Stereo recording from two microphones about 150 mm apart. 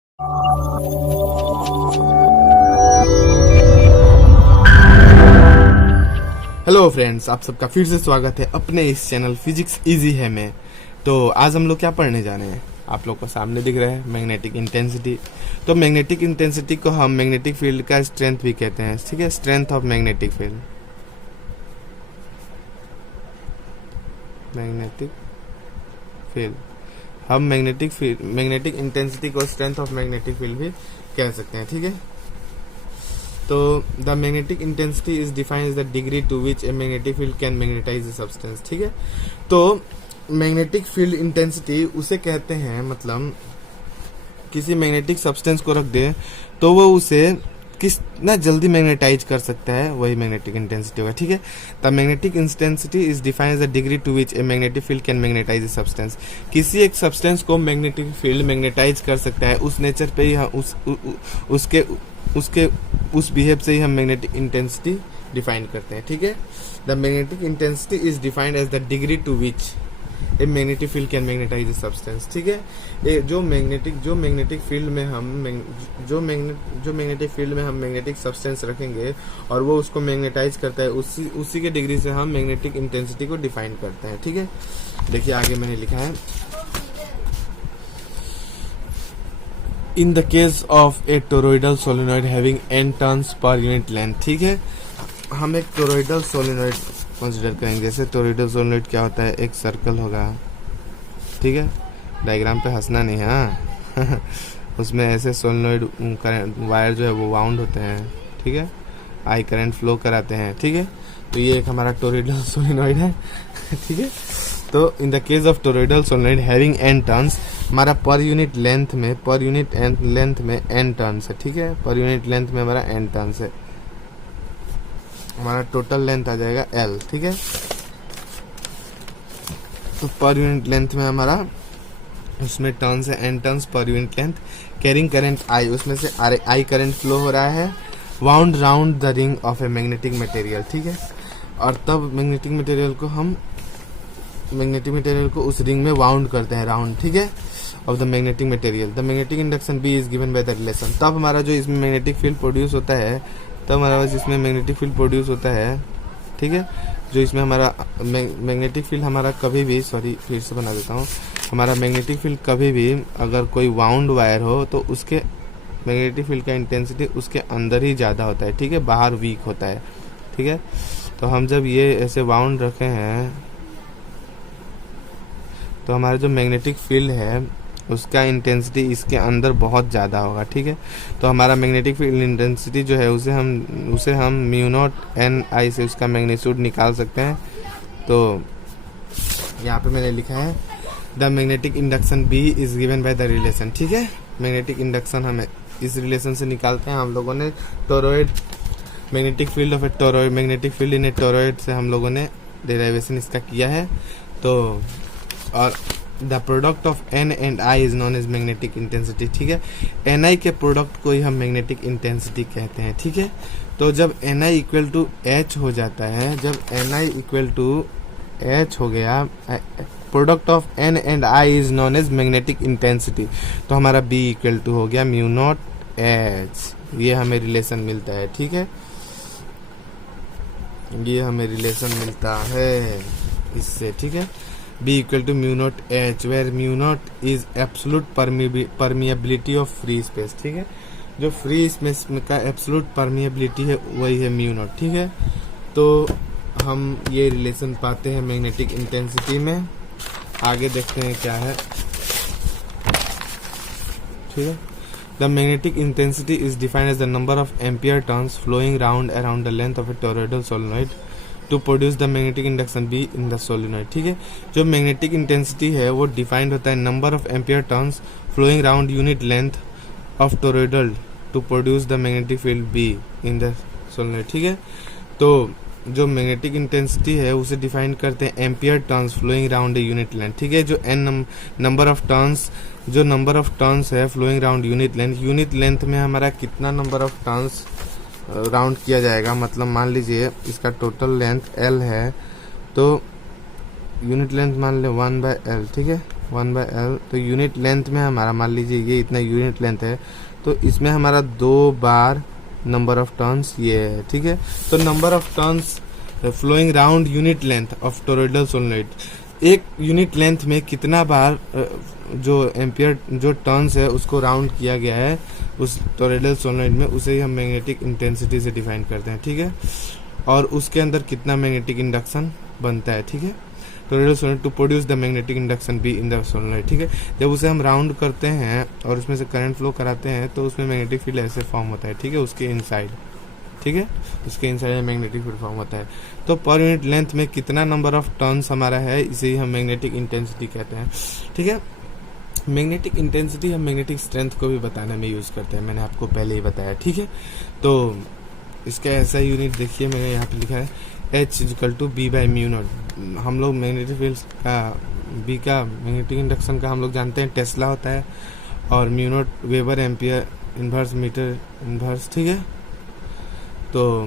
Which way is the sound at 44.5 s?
40° left (ahead or behind).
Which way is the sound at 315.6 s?
55° left (ahead or behind).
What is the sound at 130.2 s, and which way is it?
Speech, 45° left (ahead or behind).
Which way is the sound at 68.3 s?
40° left (ahead or behind).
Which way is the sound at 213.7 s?
60° left (ahead or behind).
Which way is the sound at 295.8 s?
30° left (ahead or behind).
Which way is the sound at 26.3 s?
65° left (ahead or behind).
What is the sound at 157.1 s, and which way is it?
Speech, 40° left (ahead or behind).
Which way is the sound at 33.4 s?
35° left (ahead or behind).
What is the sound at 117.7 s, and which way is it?
Speech, 30° left (ahead or behind).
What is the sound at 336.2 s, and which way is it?
Speech, 55° left (ahead or behind).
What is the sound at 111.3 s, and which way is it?
Speech, 35° left (ahead or behind).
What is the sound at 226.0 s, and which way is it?
Speech, 40° left (ahead or behind).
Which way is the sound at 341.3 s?
45° left (ahead or behind).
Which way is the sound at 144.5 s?
35° left (ahead or behind).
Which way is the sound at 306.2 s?
55° left (ahead or behind).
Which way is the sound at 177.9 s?
50° left (ahead or behind).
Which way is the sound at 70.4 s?
30° left (ahead or behind).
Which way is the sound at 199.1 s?
35° left (ahead or behind).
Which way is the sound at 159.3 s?
40° left (ahead or behind).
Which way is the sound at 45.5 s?
45° left (ahead or behind).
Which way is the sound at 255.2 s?
45° left (ahead or behind).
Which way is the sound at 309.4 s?
40° left (ahead or behind).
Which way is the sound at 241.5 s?
30° left (ahead or behind).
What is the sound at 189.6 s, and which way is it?
Speech, 25° left (ahead or behind).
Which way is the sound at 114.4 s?
25° left (ahead or behind).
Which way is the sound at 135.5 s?
25° left (ahead or behind).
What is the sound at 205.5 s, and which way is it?
Speech, 55° left (ahead or behind).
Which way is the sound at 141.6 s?
30° left (ahead or behind).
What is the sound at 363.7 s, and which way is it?
Speech, 40° left (ahead or behind).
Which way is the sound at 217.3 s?
45° left (ahead or behind).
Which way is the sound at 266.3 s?
55° left (ahead or behind).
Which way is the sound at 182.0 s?
55° left (ahead or behind).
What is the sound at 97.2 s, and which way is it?
Speech, 40° left (ahead or behind).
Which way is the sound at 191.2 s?
60° left (ahead or behind).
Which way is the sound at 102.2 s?
50° left (ahead or behind).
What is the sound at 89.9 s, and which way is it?
Speech, 40° left (ahead or behind).